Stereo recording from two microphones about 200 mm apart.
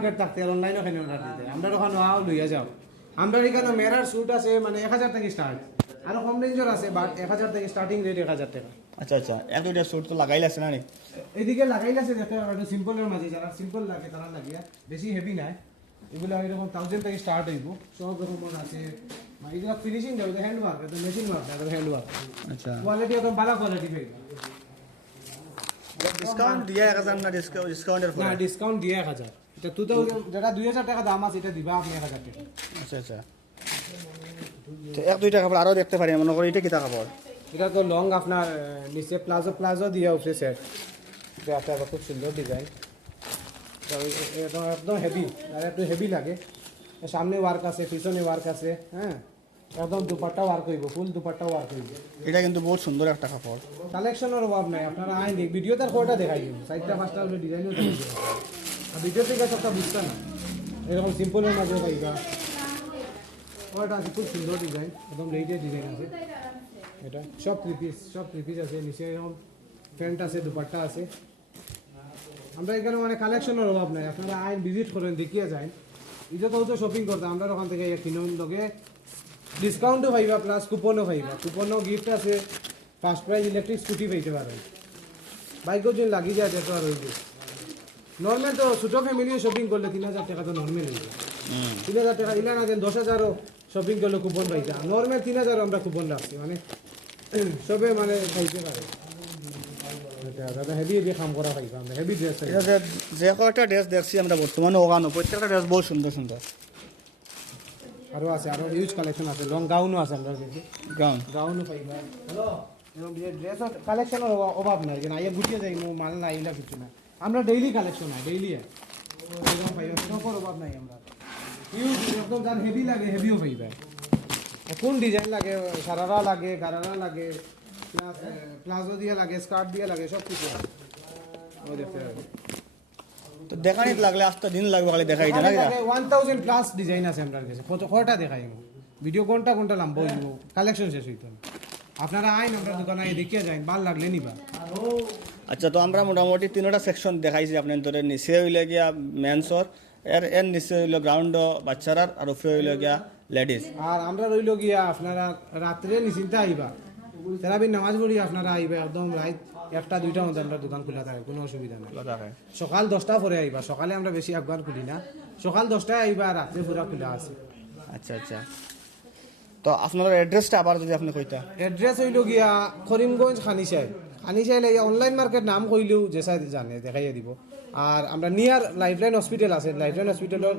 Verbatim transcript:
থাকতে অনলাইনে ওখানে অর্ডার দিতে আমরা ওখানে আও লইয়া যাও আমরা এখানে মেরার স্যুট আছে মানে এক হাজার থেকে স্টার্ট আর কম রেঞ্জের আছে বাট এক হাজার থেকে স্টার্টিং রেট এক হাজার টাকা আচ্ছা আচ্ছা এত এটা স্যুট তো লাগাইল আছে না নি এদিকে লাগাইল আছে দেখতে একটু সিম্পলের মাঝে যারা সিম্পল লাগে তারা লাগিয়া বেশি হেভি নাই এগুলো এরকম থাউজেন্ড থেকে স্টার্ট হইব সব রকমের আছে মানে এগুলো ফিনিশিং দেব হ্যান্ড ওয়ার্ক এটা মেশিন ওয়ার্ক এটা হ্যান্ড ওয়ার্ক আচ্ছা কোয়ালিটি একদম ভালো কোয়ালিটি পাইবা ডিসকাউন্ট দিয়া এক হাজার না ডিসকাউন্ট ডিসকাউন্টের পরে না ডিসকাউন্ট দিয়া এক হাজার এটা দুই হাজার যেটা দুই হাজার টাকা দাম আছে এটা দিবা আপনি এক হাজার টাকা আচ্ছা আচ্ছা তো এক দুই টাকা আরো দেখতে পারি মনে করি এটা কি টাকা পড়ে এটা তো লং আপনার নিচে প্লাজো প্লাজো দিয়া উপরে সেট এটা একটা খুব সুন্দর ডিজাইন এটা একদম হেভি আর একটু হেভি লাগে সামনে ওয়ার্ক আছে পিছনে ওয়ার্ক আছে হ্যাঁ একদম দুপাট্টা ওয়ার্ক হইব ফুল দুপাট্টা ওয়ার্ক হইব এটা কিন্তু বহুত সুন্দর একটা কাপড় কালেকশনের অভাব নাই আপনারা আইন দেখ ভিডিও তার কোটা দেখাই দিন সাইডটা পাঁচটা হলো ডিজাইনও দেখাই দিন আর ভিডিও থেকে সবটা বুঝতা না এরকম সিম্পলের মাঝে পাইবা ওটা আছে খুব সুন্দর ডিজাইন একদম লেটেস্ট ডিজাইন আছে এটা সব থ্রি পিস সব থ্রি পিস আছে নিচে এরকম প্যান্ট আছে দুপাট্টা আছে আমরা এখানে মানে কালেকশনের অভাব নাই আপনারা আইন ভিজিট করেন দেখিয়ে যান এটা তো শপিং করতে আমরা ওখান থেকে কিনুন লগে ডিসকাউন্টও পাইবা প্লাস কুপনও পাইবা কুপনও গিফট আছে ফার্স্ট প্রাইজ ইলেকট্রিক স্কুটি পাইতে পারেন বাইকও যদি লাগি যায় যেতে আর হইবে নর্মাল তো ছোটো ফ্যামিলিও শপিং করলে তিন হাজার টাকা তো নর্মাল হইবে তিন হাজার টাকা ইলা না দেন দশ হাজারও শপিং করলে কুপন পাইতা নর্মাল তিন হাজারও আমরা কুপন রাখছি মানে সবে মানে খাইতে পারে দাদা হেভি হেভি কাম করা পাইবা আমরা হেভি ড্রেস যে কয়টা ড্রেস দেখছি আমরা বর্তমানে ওখানে প্রত্যেকটা ড্রেস বহুত সুন্দর সুন্দর আরো আছে আরো ইউজ কালেকশন আছে লং গাউনও আছে আমরা দেখি গাউন গাউনও পাইবা হ্যালো এরকম ড্রেস কালেকশনের অভাব নাই যে আইয়া বুঝিয়ে যাই মাল নাই এলা কিছু না আমরা ডেইলি কালেকশন হয় ডেইলি এরকম পাইবা স্টকের অভাব নাই আমরা ইউজ একদম যার হেভি লাগে হেভিও পাইবা কোন ডিজাইন লাগে সারারা লাগে গারারা লাগে প্লাস প্লাজো দিয়ে লাগে স্কার্ট দিয়ে লাগে সব কিছু ও দেখতে হবে তো দেখানিত লাগলে আস্তে দিন লাগবে খালি দেখাই না এক হাজার প্লাস ডিজাইন আছে আমাদের কাছে কত কয়টা দেখাই ভিডিও কোনটা কোনটা লম্বা হইব কালেকশন শেষ হইতো আপনারা আইন আমরা দোকানে দেখিয়ে যান ভালো লাগলে নিবা আচ্ছা তো আমরা মোটামুটি তিনটা সেকশন দেখাইছি আপনাদের নিচে হইলে গিয়া মেন্সর এর এর নিচে হইল গ্রাউন্ড বাচ্চারার আর উপরে হইল গিয়া লেডিস আর আমরা রইল গিয়া আপনারা রাত্রে নিশ্চিন্তে আইবা তারাবির নামাজ পড়ি আপনারা আইবা একদম রাত একটা দুইটা মধ্যে আমরা দোকান খোলা থাকে কোনো অসুবিধা নেই সকাল দশটা পরে আইবা সকালে আমরা বেশি আফগান খুলি না সকাল দশটায় আইবা রাত্রে পুরা খোলা আছে আচ্ছা আচ্ছা তো আপনার অ্যাড্রেসটা আবার যদি আপনি কইতা অ্যাড্রেস হইল গিয়া করিমগঞ্জ খানিসাই খানিসাই অনলাইন মার্কেট নাম কইলেও যে সাইড জানে দেখাইয়া দিব আর আমরা নিয়ার লাইফলাইন হসপিটাল আছে লাইফলাইন হসপিটালের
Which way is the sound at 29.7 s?
40° right (ahead or behind).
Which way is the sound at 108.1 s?
35° right (ahead or behind).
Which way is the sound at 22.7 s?
55° right (ahead or behind).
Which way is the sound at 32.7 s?
55° right (ahead or behind).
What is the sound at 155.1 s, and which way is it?
A man's voice, 45° right (ahead or behind).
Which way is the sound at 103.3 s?
55° right (ahead or behind).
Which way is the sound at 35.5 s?
20° right (ahead or behind).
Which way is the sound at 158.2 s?
50° right (ahead or behind).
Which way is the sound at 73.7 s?
35° right (ahead or behind).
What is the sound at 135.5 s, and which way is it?
A man's voice, 20° right (ahead or behind).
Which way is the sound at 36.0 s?
10° right (ahead or behind).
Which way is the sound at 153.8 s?
25° right (ahead or behind).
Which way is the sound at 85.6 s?
20° right (ahead or behind).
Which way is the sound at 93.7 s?
35° right (ahead or behind).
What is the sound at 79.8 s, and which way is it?
Speech, 30° right (ahead or behind).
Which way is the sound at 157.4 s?
40° right (ahead or behind).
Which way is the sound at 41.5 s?
25° right (ahead or behind).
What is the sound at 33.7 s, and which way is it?
Crushing, 55° left (ahead or behind).